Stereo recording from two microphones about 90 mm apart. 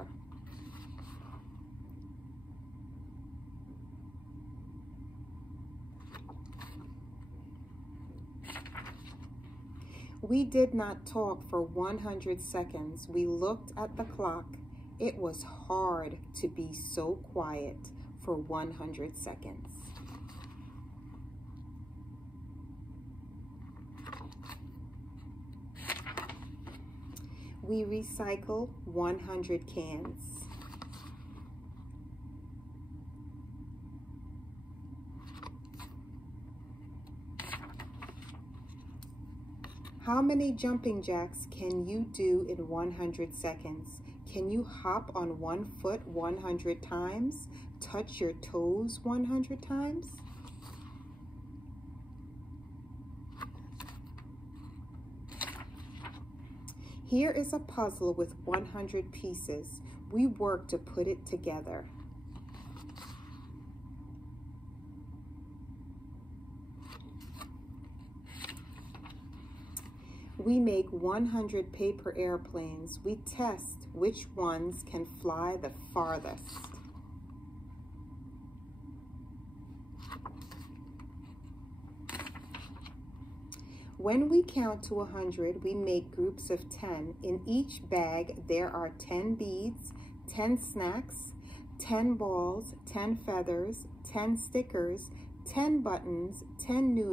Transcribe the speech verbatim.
We did not talk for one hundred seconds. We looked at the clock. It was hard to be so quiet for one hundred seconds. We recycle one hundred cans. How many jumping jacks can you do in one hundred seconds? Can you hop on one foot one hundred times? Touch your toes one hundred times? Here is a puzzle with one hundred pieces. We work to put it together. We make one hundred paper airplanes. We test which ones can fly the farthest. When we count to one hundred, we make groups of ten. In each bag, there are ten beads, ten snacks, ten balls, ten feathers, ten stickers, ten buttons, ten noodles.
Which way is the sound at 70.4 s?
65° left (ahead or behind).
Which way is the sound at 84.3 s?
65° left (ahead or behind).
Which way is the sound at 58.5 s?
65° left (ahead or behind).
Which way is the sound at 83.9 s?
65° left (ahead or behind).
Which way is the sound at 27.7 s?
60° left (ahead or behind).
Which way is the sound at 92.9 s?
60° left (ahead or behind).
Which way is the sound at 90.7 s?
60° left (ahead or behind).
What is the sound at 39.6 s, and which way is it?
Dishes, 60° left (ahead or behind).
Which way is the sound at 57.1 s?
60° left (ahead or behind).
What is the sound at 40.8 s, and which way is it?
Speech, 65° left (ahead or behind).